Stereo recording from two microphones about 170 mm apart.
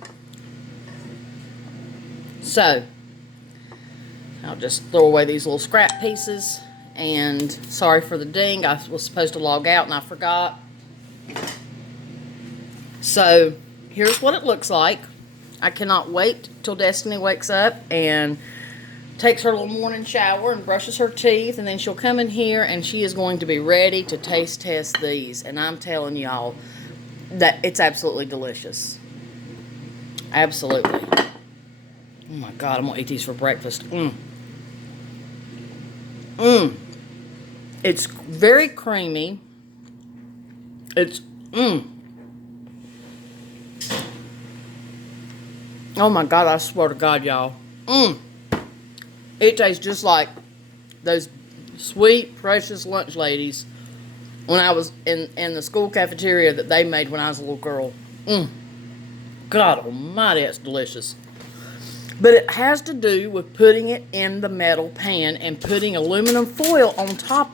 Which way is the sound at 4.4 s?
30° left (ahead or behind).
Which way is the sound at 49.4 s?
30° left (ahead or behind).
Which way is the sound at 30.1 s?
25° left (ahead or behind).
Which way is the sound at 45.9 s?
20° left (ahead or behind).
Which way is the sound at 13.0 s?
45° left (ahead or behind).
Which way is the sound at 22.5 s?
30° left (ahead or behind).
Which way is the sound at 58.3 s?
25° left (ahead or behind).